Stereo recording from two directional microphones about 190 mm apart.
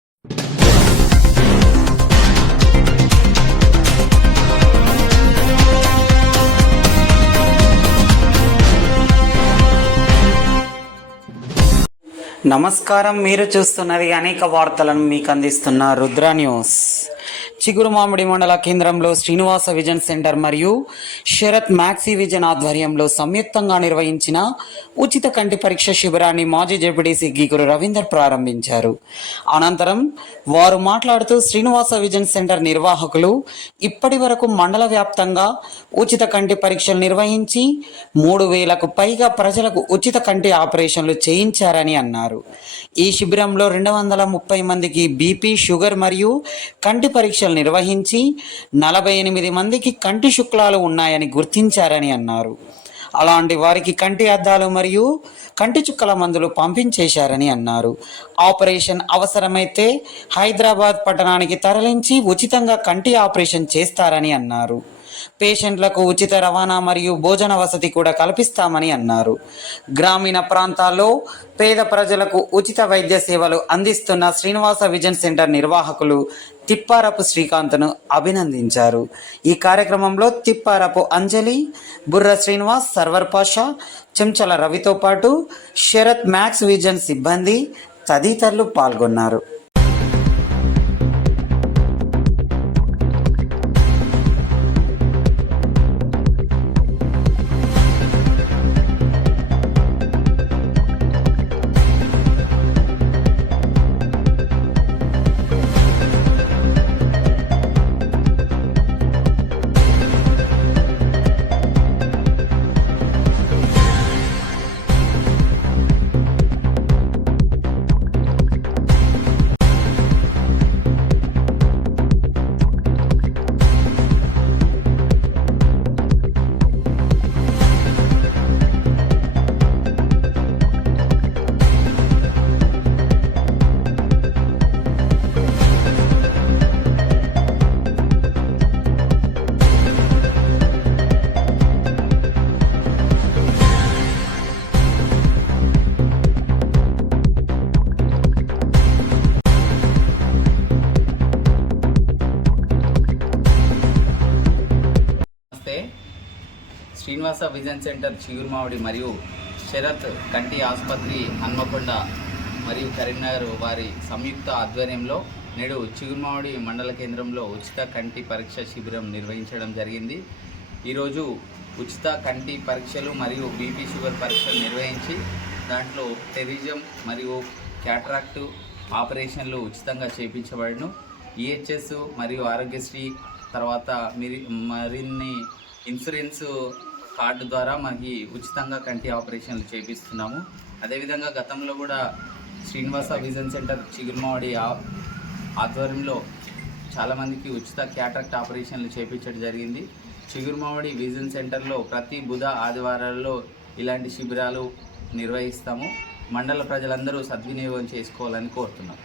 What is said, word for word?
నమస్కారం, మీరు చూస్తున్నది అనేక వార్తలను మీకు అందిస్తున్న రుద్ర న్యూస్. చిగురుమామిడి మండల కేంద్రంలో శ్రీనివాస విజన్ సెంటర్ మరియు శరత్ మ్యాక్సీ విజన్ ఆధ్వర్యంలో సంయుక్తంగా నిర్వహించిన ఉచిత కంటి పరీక్ష శిబిరాన్ని మాజీ జెడ్పీటీసీ గీకురు రవీందర్ ప్రారంభించారు. అనంతరం వారు మాట్లాడుతూ శ్రీనివాస విజన్ సెంటర్ నిర్వాహకులు ఇప్పటి వరకు మండల వ్యాప్తంగా ఉచిత కంటి పరీక్షలు నిర్వహించి మూడు వేలకు పైగా ప్రజలకు ఉచిత కంటి ఆపరేషన్లు చేయించారని అన్నారు. ఈ శిబిరంలో రెండు వందల ముప్పై మందికి బీపీ, షుగర్ మరియు కంటి పరీక్షలు నిర్వహించి నలభై ఎనిమిది మందికి కంటి శుక్లాలు ఉన్నాయని గుర్తించారని అన్నారు. అలాంటి వారికి కంటి అద్దాలు మరియు కంటి చుక్కల మందులు పంపించేశారని అన్నారు. ఆపరేషన్ అవసరమైతే హైదరాబాద్ పట్టణానికి తరలించి ఉచితంగా కంటి ఆపరేషన్ చేస్తారని అన్నారు. పేషెంట్లకు ఉచిత రవాణా మరియు భోజన వసతి కూడా కల్పిస్తామని అన్నారు. గ్రామీణ ప్రాంతాల్లో పేద ప్రజలకు ఉచిత వైద్య సేవలు అందిస్తున్న శ్రీనివాస విజన్ సెంటర్ నిర్వాహకులు తిప్పారపు శ్రీకాంత్ను అభినందించారు. ఈ కార్యక్రమంలో తిప్పారపు అంజలి, బుర్ర శ్రీనివాస్, సర్వర్ పాషా, చెంచల రవితో పాటు శరత్ మ్యాక్స్ విజన్ సిబ్బంది తదితరులు పాల్గొన్నారు. శ్రీనివాస విజన్ సెంటర్ చిగురుమామిడి మరియు శరత్ కంటి ఆసుపత్రి హన్మకొండ మరియు కరీంనగర్ వారి సంయుక్త ఆధ్వర్యంలో నేడు చిగురుమామిడి మండల కేంద్రంలో ఉచిత కంటి పరీక్ష శిబిరం నిర్వహించడం జరిగింది. ఈరోజు ఉచిత కంటి పరీక్షలు మరియు బీపీ, షుగర్ పరీక్షలు నిర్వహించి దాంట్లో టెరిజం మరియు క్యాట్రాక్ట్ ఆపరేషన్లు ఉచితంగా చేయించబడను. ఈహెచ్ఎస్ మరియు ఆరోగ్యశ్రీ తర్వాత మరిన్ని ఇన్సూరెన్స్ కార్డు ద్వారా మనకి ఉచితంగా కంటి ఆపరేషన్లు చేపిస్తున్నాము. అదేవిధంగా గతంలో కూడా శ్రీనివాస విజన్ సెంటర్ చిగురుమామిడి ఆధ్వర్యంలో చాలామందికి ఉచిత క్యాటరాక్ట్ ఆపరేషన్లు చేయించడం జరిగింది. చిగురుమామిడి విజన్ సెంటర్లో ప్రతి బుధ ఆదివారాల్లో ఇలాంటి శిబిరాలు నిర్వహిస్తాము. మండల ప్రజలందరూ సద్వినియోగం చేసుకోవాలని కోరుతున్నాం.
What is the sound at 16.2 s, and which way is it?
Speech, 30° left (ahead or behind).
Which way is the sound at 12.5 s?
Centre (ahead or behind).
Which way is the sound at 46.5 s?
30° left (ahead or behind).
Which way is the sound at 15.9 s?
15° left (ahead or behind).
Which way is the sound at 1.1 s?
Centre (ahead or behind).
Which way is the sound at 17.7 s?
25° left (ahead or behind).